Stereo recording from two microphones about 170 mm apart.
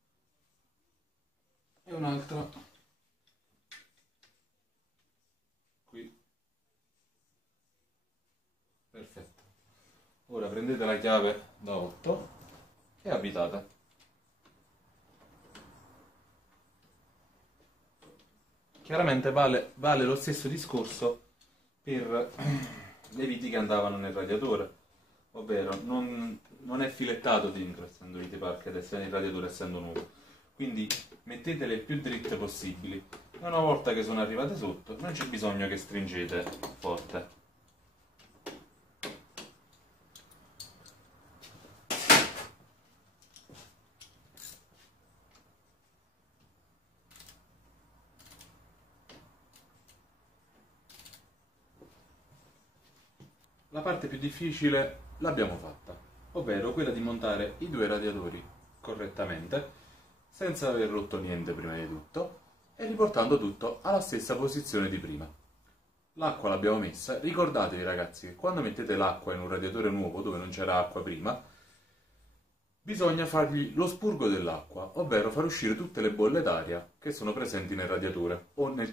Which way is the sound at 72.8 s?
15° left (ahead or behind).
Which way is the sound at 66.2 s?
20° left (ahead or behind).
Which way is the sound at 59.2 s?
15° left (ahead or behind).